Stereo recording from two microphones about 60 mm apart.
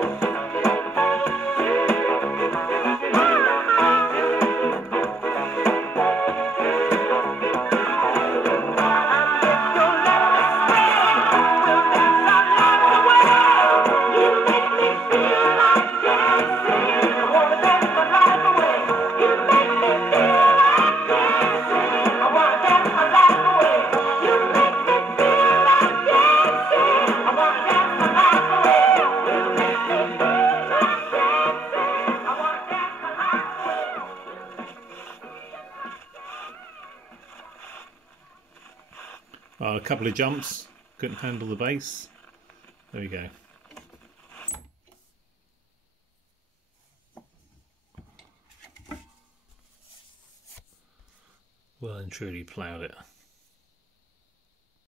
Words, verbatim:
Uh, a couple of jumps, couldn't handle the bass. There we go. Well and truly ploughed it.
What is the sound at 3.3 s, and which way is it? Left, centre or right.
Music, left.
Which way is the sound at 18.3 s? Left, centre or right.
Left.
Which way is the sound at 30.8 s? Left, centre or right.
Left.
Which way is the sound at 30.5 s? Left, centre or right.
Centre.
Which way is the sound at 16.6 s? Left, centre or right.
Left.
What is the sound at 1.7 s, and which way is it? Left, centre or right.
Music, left.